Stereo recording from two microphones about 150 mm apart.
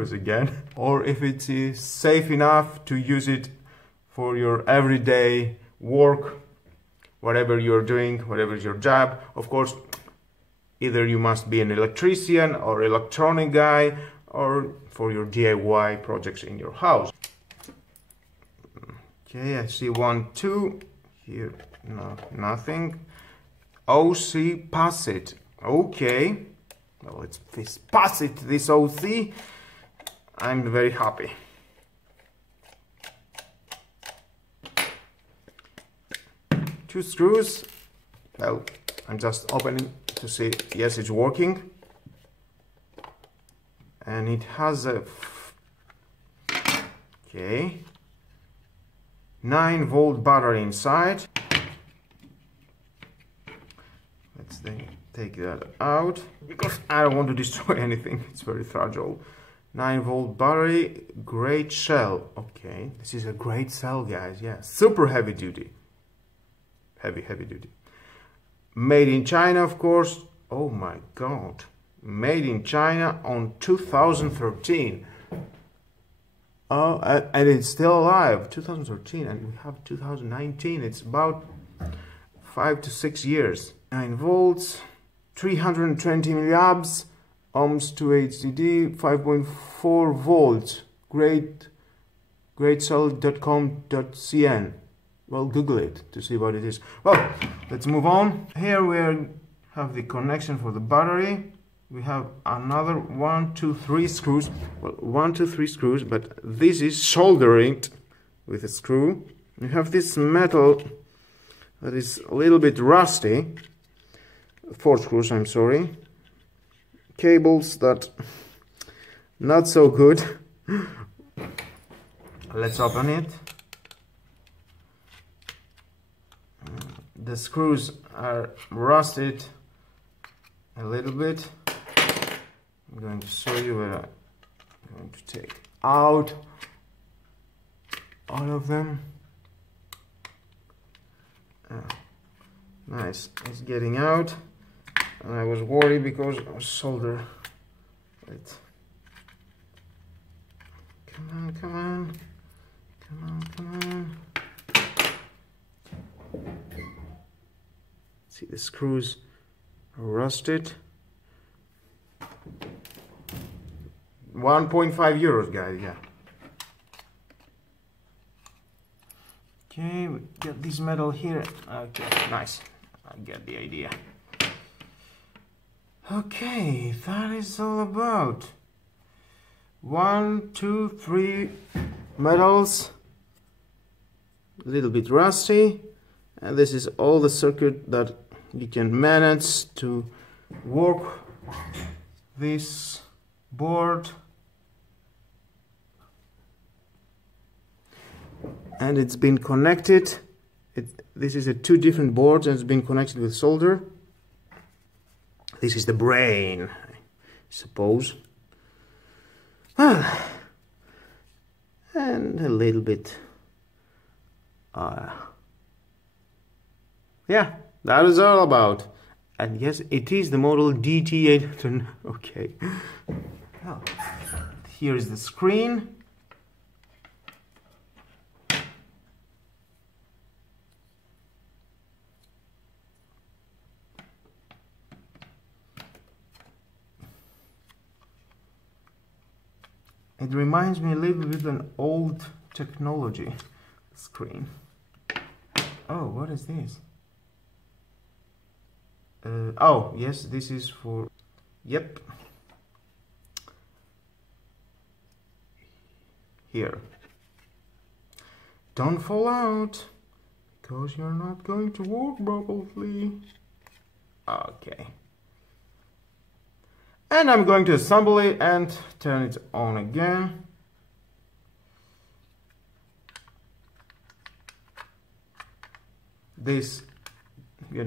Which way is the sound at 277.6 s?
20° left (ahead or behind).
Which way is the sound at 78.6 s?
35° left (ahead or behind).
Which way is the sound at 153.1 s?
5° left (ahead or behind).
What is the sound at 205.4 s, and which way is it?
Speech, 20° left (ahead or behind).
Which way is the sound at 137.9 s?
10° left (ahead or behind).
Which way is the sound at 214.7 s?
15° left (ahead or behind).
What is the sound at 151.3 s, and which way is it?
Speech, 25° left (ahead or behind).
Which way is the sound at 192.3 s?
10° left (ahead or behind).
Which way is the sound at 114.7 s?
20° left (ahead or behind).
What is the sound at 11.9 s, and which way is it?
Speech, 5° right (ahead or behind).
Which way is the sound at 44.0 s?
15° left (ahead or behind).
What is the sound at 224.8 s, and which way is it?
A man's voice, 10° left (ahead or behind).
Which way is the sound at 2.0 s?
25° left (ahead or behind).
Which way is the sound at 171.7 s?
15° left (ahead or behind).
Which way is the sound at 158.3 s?
10° left (ahead or behind).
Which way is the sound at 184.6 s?
30° left (ahead or behind).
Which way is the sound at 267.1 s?
15° left (ahead or behind).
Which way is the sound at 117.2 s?
15° left (ahead or behind).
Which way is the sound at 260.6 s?
25° left (ahead or behind).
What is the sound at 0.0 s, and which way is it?
Speech, 10° left (ahead or behind).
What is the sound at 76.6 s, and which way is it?
Speech, 25° left (ahead or behind).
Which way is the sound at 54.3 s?
5° left (ahead or behind).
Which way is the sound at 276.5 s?
30° left (ahead or behind).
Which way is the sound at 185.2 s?
35° left (ahead or behind).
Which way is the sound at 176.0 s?
10° left (ahead or behind).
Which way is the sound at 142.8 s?
15° left (ahead or behind).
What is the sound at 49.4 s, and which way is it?
Speech, 20° left (ahead or behind).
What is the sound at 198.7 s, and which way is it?
Speech, 25° left (ahead or behind).